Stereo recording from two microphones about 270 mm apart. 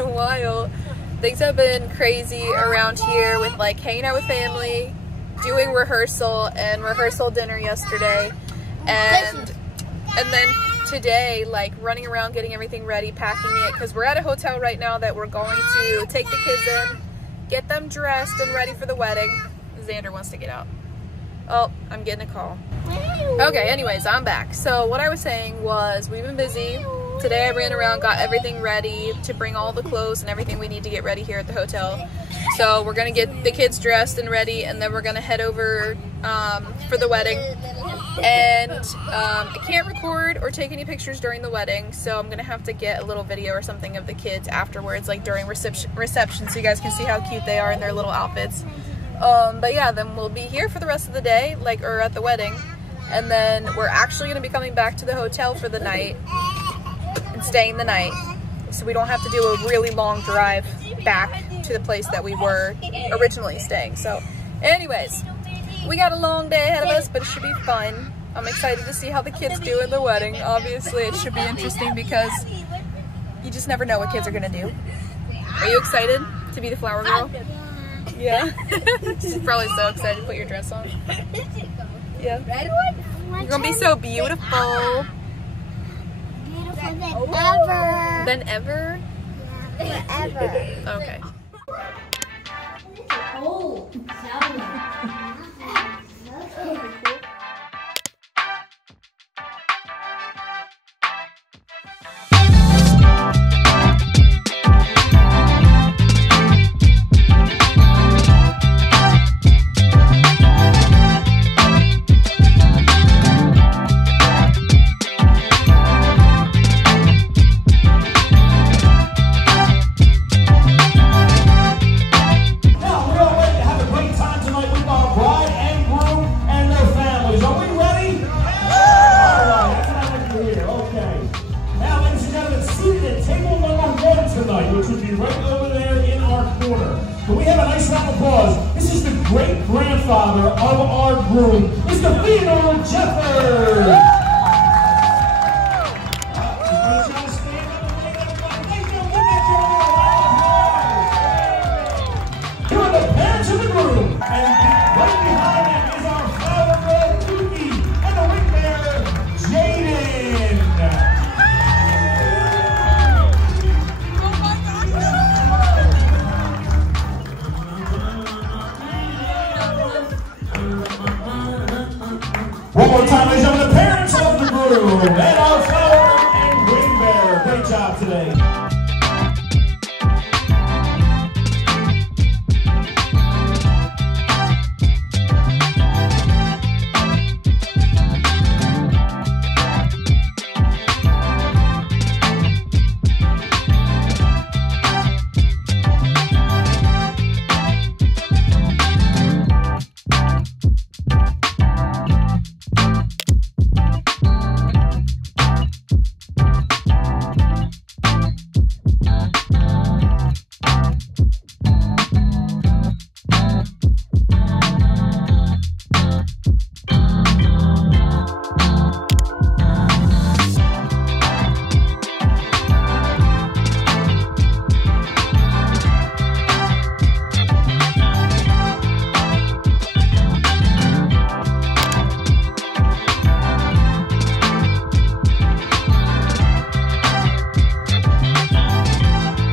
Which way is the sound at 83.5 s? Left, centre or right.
Centre.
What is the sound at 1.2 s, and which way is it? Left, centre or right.
Speech, centre.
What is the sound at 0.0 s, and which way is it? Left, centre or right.
Vehicle, centre.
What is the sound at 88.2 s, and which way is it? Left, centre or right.
Speech, centre.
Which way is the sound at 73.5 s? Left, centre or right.
Centre.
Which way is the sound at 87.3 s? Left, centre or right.
Centre.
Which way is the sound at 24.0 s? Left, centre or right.
Centre.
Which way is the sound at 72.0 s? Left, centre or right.
Centre.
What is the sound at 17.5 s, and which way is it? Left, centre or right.
Speech, centre.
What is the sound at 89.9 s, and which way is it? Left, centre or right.
Speech, centre.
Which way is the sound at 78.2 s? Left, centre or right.
Centre.